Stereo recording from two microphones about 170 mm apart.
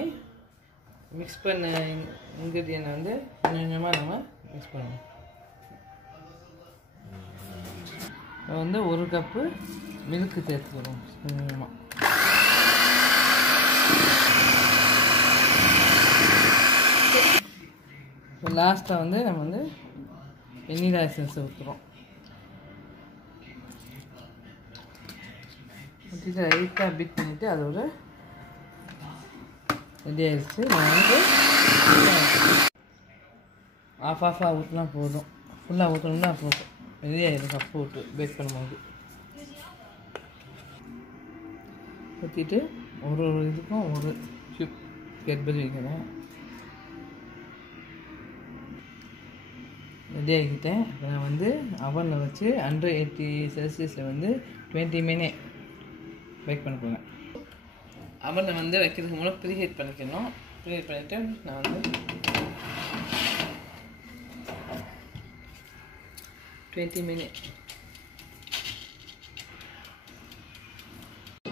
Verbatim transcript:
Mix பண்ண ingredient வந்து கொஞ்சம் கொஞ்சமாக நம்ம மிக்ஸ் பண்ணுவோம். வந்து ஒரு கப்பு மில்க் சேர்த்துக்கிறோம் கொஞ்சமாக. இப்போ லாஸ்ட்டாக வந்து நம்ம வந்து வெண்ணிலா எசன்ஸ் ஊற்றுறோம். ஊற்றிட்டு லைட்டாக பீட் பண்ணிவிட்டு அது ஒரு ரெடி ஆகிடுச்சு. நான் வந்து ஆஃப் ஆஃபாக ஊற்றினா போதும், ஃபுல்லாக ஊற்றணும்னா போதும், ரெடி ஆகிடும் கப்பு விட்டு பேக் பண்ணும்போது. ஊற்றிட்டு ஒரு ஒரு இதுக்கும் ஒரு ஷிப் கெட்பரி வைக்கிறேன். ரெடி ஆகிக்கிட்டேன். நான் வந்து அவனில் வச்சு ஹண்ட்ரட் எயிட்டி செல்சியஸில் வந்து டுவெண்ட்டி மினிட் பேக் பண்ண போகிறேன். அவனை வந்து வைக்கிறதுக்கு மூலம் ப்ரீ ஹீட் பண்ணிக்கணும். ப்ரீ ஹீட் பண்ணிவிட்டு நான் வந்து டுவெண்ட்டி மினிட்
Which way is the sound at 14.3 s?
35° right (ahead or behind).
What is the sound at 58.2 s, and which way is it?
Speech, 55° right (ahead or behind).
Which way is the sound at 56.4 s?
45° left (ahead or behind).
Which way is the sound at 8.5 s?
35° left (ahead or behind).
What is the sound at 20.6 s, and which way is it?
Speech, 35° left (ahead or behind).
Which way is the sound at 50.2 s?
40° left (ahead or behind).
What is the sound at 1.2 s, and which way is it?
Speech, 50° right (ahead or behind).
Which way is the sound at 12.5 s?
Centre (ahead or behind).